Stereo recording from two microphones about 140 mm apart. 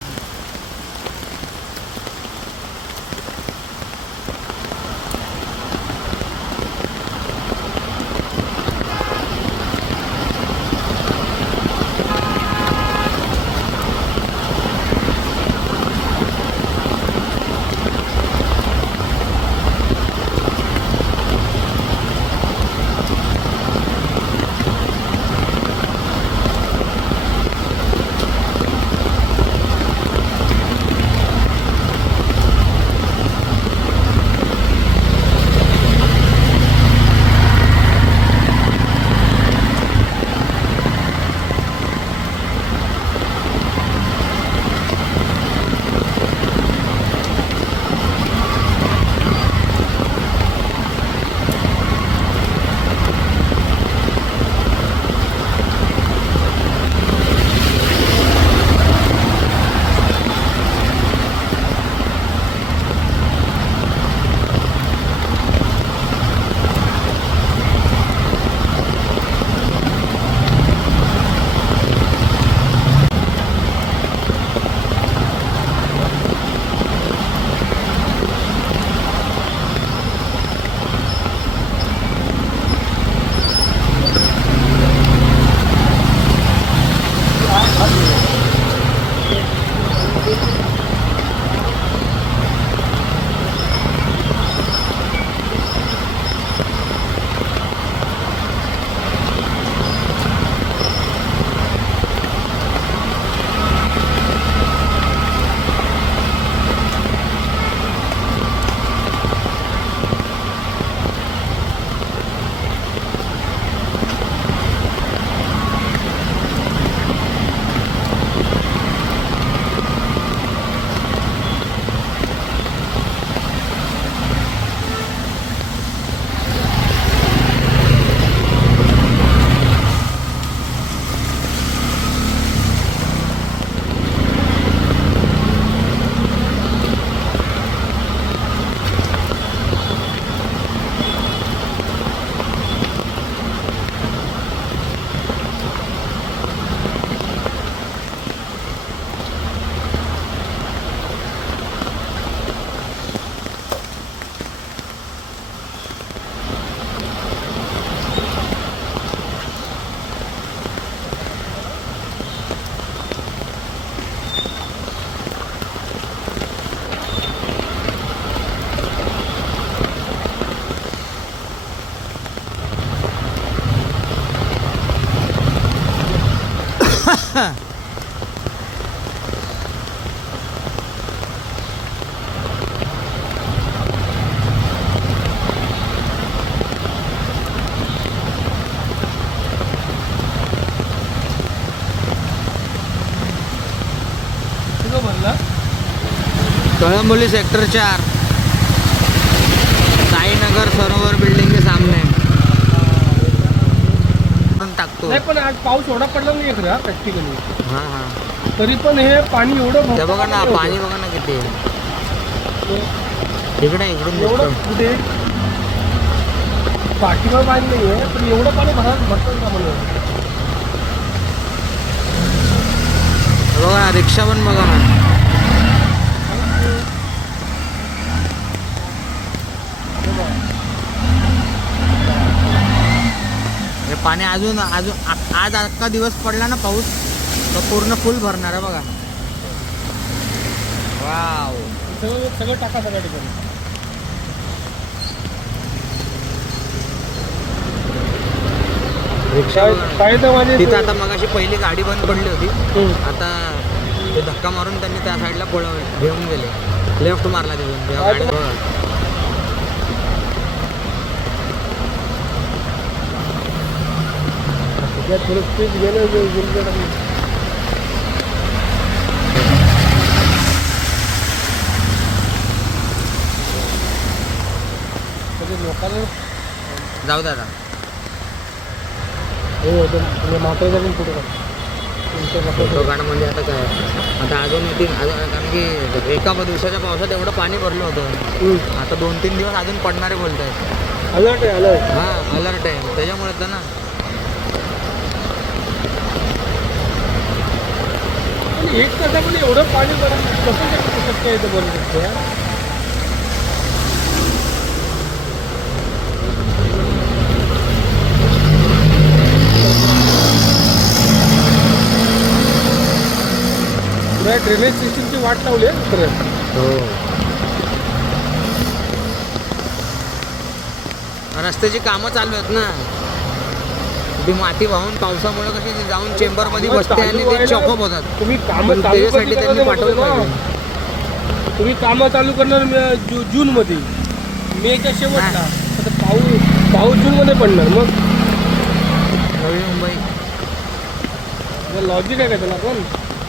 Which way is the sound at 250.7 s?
10° left (ahead or behind).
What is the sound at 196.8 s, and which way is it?
Speech, 5° left (ahead or behind).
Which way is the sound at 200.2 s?
5° left (ahead or behind).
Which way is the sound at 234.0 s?
15° left (ahead or behind).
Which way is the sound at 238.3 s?
20° left (ahead or behind).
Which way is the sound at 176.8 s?
10° left (ahead or behind).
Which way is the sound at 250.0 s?
30° right (ahead or behind).